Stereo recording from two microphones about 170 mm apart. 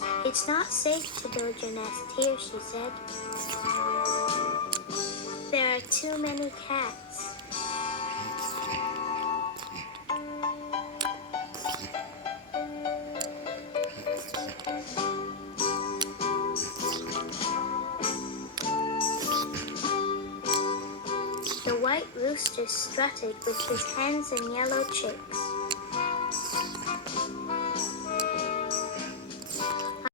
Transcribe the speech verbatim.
It's not safe to build your nest here, she said. There are too many cats. The white rooster strutted with his hens and yellow chicks.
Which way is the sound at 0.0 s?
35° left (ahead or behind).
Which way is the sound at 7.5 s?
30° left (ahead or behind).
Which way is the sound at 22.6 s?
30° left (ahead or behind).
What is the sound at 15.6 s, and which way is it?
Music, 30° left (ahead or behind).